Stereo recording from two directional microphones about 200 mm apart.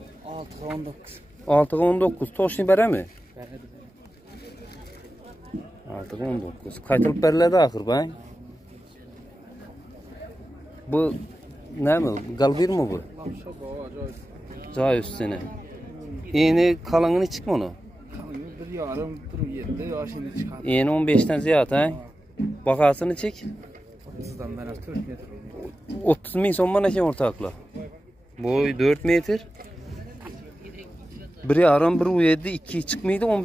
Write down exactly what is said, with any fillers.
altıga on dokuz. altıga on dokuz. Toşni bere mi? Beredi. altıga on dokuz. Qaytılıp beriledi axır ben. Bu ne mi? Galbir mi bu? Cay üstüne. Yeni kalınını çık mı onu? Kalını bir yarım, bir yedi yaşını çıkar. Yeni on beşten ziyade he? Bakasını çek. otuzdan ben dört metre. otuz bin son bana kim ortakla? Boy dört metre. Bir yarım, bir yedi, iki çıkmıydı.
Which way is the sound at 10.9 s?
10° left (ahead or behind).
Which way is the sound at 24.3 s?
15° right (ahead or behind).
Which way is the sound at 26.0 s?
10° left (ahead or behind).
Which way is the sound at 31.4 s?
5° left (ahead or behind).